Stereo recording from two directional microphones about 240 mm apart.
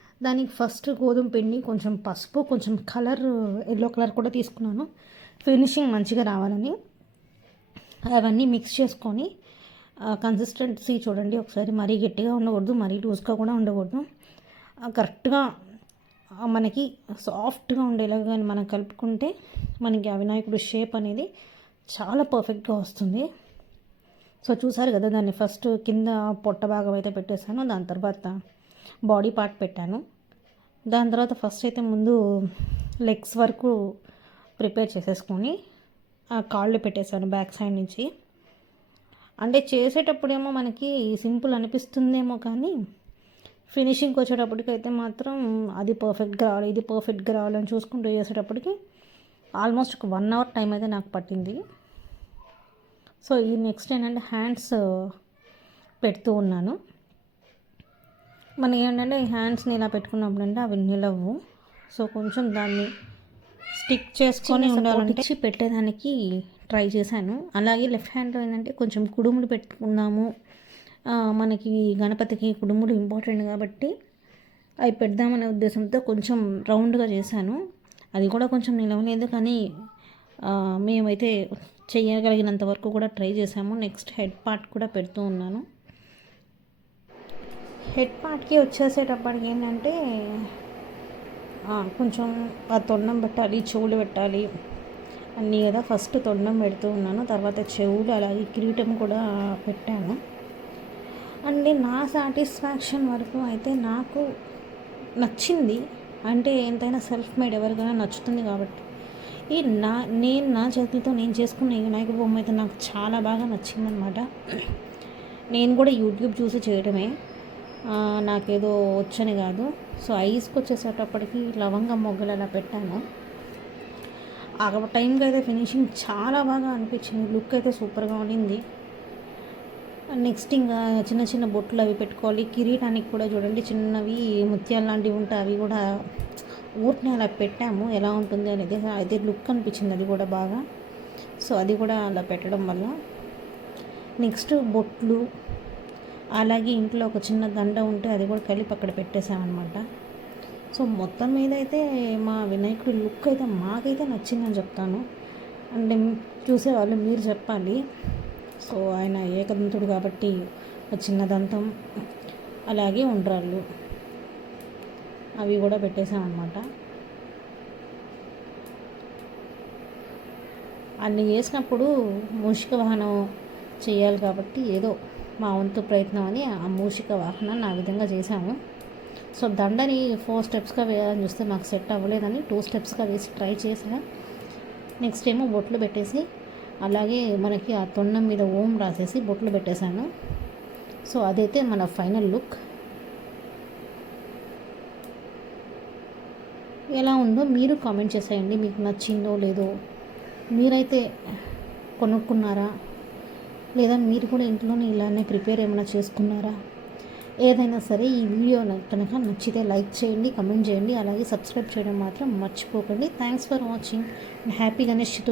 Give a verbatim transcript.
దానికి ఫస్ట్ గోధుమ పిండి, కొంచెం పసుపు, కొంచెం కలర్ ఎల్లో కలర్ కూడా తీసుకున్నాను ఫినిషింగ్ మంచిగా రావాలని. అవన్నీ మిక్స్ చేసుకొని కన్సిస్టెన్సీ చూడండి ఒకసారి, మరీ గట్టిగా ఉండకూడదు, మరీ లూజ్గా కూడా ఉండకూడదు, కరెక్ట్గా మనకి సాఫ్ట్గా ఉండేలాగా మనం కలుపుకుంటే మనకి ఆ వినాయకుడు షేప్ అనేది చాలా పర్ఫెక్ట్గా వస్తుంది. సో చూసారు కదా, దాన్ని ఫస్ట్ కింద పొట్ట భాగం అయితే పెట్టేశాను, దాని తర్వాత బాడీ పార్ట్ పెట్టాను. దాని తర్వాత ఫస్ట్ అయితే ముందు లెగ్స్ వరకు ప్రిపేర్ చేసేసుకొని ఆ కాళ్ళు పెట్టేశాను బ్యాక్ సైడ్ నుంచి. అంటే చేసేటప్పుడేమో మనకి సింపుల్ అనిపిస్తుందేమో, కానీ ఫినిషింగ్కి వచ్చేటప్పటికైతే మాత్రం అది పర్ఫెక్ట్గా రావాలి, ఇది పర్ఫెక్ట్గా రావాలని చూసుకుంటూ చేసేటప్పటికి ఆల్మోస్ట్ ఒక వన్ అవర్ టైం అయితే నాకు పట్టింది. సో ఈ నెక్స్ట్ ఏంటంటే హ్యాండ్స్ పెడుతూ ఉన్నాను. మనకి ఏంటంటే హ్యాండ్స్ని ఇలా పెట్టుకున్నప్పుడు అంటే అవి నిలవు. సో కొంచెం దాన్ని స్టిక్ చేసుకొని ఉండాలంటే పెట్టేదానికి ట్రై చేశాను. అలాగే లెఫ్ట్ హ్యాండ్లో ఏంటంటే కొంచెం కుడుములు పెట్టుకున్నాము, మనకి గణపతికి కుడుములు ఇంపార్టెంట్ కాబట్టి అవి పెడదామనే ఉద్దేశంతో కొంచెం రౌండ్గా చేశాను. అది కూడా కొంచెం నిలవలేదు, కానీ మేమైతే చేయగలిగినంత వరకు కూడా ట్రై చేసాము. నెక్స్ట్ హెడ్ పార్ట్ కూడా పెడుతూ ఉన్నాను. హెడ్ పార్ట్కి వచ్చేసేటప్పటికి ఏంటంటే కొంచెం ఆ తొండం పెట్టాలి, చెవులు పెట్టాలి అన్నీ కదా. ఫస్ట్ తొండం పెడుతూ ఉన్నాను, తర్వాత చెవులు, అలాగే కిరీటం కూడా పెట్టాను. అంటే నా సాటిస్ఫాక్షన్ వరకు అయితే నాకు నచ్చింది. అంటే ఎంతైనా సెల్ఫ్ మేడ్ ఎవరికైనా నచ్చుతుంది కాబట్టి ఈ నా నేను నా చేతులతో నేను చేసుకున్న ఈ వినాయక బొమ్మ అయితే నాకు చాలా బాగా నచ్చిందనమాట. నేను కూడా యూట్యూబ్ చూసి చేయడమే, నాకేదో వచ్చని కాదు. సో ఐస్కి వచ్చేసేటప్పటికి లవంగం మొగ్గలు అలా పెట్టాను. ఆ టైంకి అయితే ఫినిషింగ్ చాలా బాగా అనిపించింది, లుక్ అయితే సూపర్గా ఉండింది. నెక్స్ట్ ఇంకా చిన్న చిన్న బొట్లు అవి పెట్టుకోవాలి. కిరీటానికి కూడా చూడండి చిన్నవి ముత్యాలు లాంటివి ఉంటాయి, అవి కూడా ఊరిని అలా పెట్టాము, ఎలా ఉంటుంది అనేది అయితే లుక్ అనిపించింది అది కూడా బాగా. సో అది కూడా అలా పెట్టడం వల్ల నెక్స్ట్ బొట్లు, అలాగే ఇంట్లో ఒక చిన్న దండ ఉంటే అది కూడా కలిపి అక్కడ పెట్టేసామన్నమాట. సో మొత్తం మీద అయితే మా వినాయకుడి లుక్ అయితే మాకైతే నచ్చిందని చెప్తాను. అంటే చూసేవాళ్ళు మీరు చెప్పాలి. సో ఆయన ఏకదంతుడు కాబట్టి ఒక చిన్న దంతం, అలాగే ఉండ్రాళ్ళు అవి కూడా పెట్టేసామన్నమాట. అన్నీ చేసినప్పుడు మూషిక వాహనం చేయాలి కాబట్టి ఏదో మా వంతు ప్రయత్నం అని ఆ మూషిక వాహనాన్ని ఆ విధంగా చేశాము. సో దండని ఫోర్ స్టెప్స్గా వేయాలని చూస్తే మాకు సెట్ అవ్వలేదని టూ స్టెప్స్గా వేసి ట్రై చేశాను. నెక్స్ట్ ఏమో బొట్లు పెట్టేసి అలాగే మనకి ఆ తొండం మీద ఓం రాసేసి బొట్లు పెట్టేశాను. సో అదైతే మన ఫైనల్ లుక్. ఎలా ఉందో మీరు కామెంట్ చేసేయండి, మీకు నచ్చిందో లేదో, మీరైతే కొనుక్కున్నారా లేదా మీరు కూడా ఇంట్లోనే ఇలానే ప్రిపేర్ ఏమైనా చేసుకున్నారా? ఏదైనా సరే ఈ వీడియో కనుక నచ్చితే లైక్ చేయండి, కమెంట్ చేయండి, అలాగే సబ్స్క్రైబ్ చేయడం మాత్రం మర్చిపోకండి. Thanks for watching. Happy Ganesh Chaturthi.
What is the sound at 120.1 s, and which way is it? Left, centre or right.
A woman's voice, right.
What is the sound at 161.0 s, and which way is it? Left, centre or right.
Speech, centre.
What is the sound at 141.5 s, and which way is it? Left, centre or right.
A woman's voice, right.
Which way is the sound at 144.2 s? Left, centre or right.
Centre.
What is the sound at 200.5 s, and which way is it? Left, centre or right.
A woman's voice, centre.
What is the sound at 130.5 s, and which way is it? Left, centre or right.
A woman's voice, right.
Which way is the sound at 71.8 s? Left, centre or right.
Right.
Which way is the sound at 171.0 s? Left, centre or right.
Right.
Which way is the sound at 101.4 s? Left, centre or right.
Right.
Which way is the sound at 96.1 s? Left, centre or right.
Centre.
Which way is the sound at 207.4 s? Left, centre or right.
Centre.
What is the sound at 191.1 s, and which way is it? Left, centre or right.
A woman's voice, centre.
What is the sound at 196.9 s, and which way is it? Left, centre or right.
A woman's voice, centre.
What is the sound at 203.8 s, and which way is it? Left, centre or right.
A woman's voice, centre.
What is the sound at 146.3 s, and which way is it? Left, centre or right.
Speech, right.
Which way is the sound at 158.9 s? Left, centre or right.
Right.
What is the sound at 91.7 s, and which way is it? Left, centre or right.
A woman's voice, centre.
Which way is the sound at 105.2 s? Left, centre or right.
Right.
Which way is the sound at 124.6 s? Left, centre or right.
Centre.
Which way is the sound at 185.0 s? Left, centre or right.
Right.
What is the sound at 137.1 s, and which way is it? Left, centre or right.
A woman's voice, right.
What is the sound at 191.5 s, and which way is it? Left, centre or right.
A woman's voice, centre.